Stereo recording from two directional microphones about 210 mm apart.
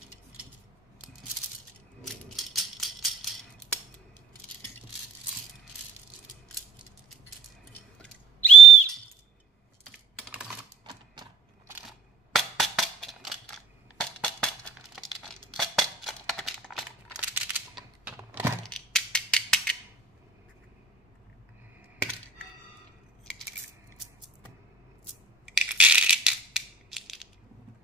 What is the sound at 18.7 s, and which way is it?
Scissors, 5° left (ahead or behind).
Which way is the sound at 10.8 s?
20° right (ahead or behind).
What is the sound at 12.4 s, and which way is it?
Music, centre (ahead or behind).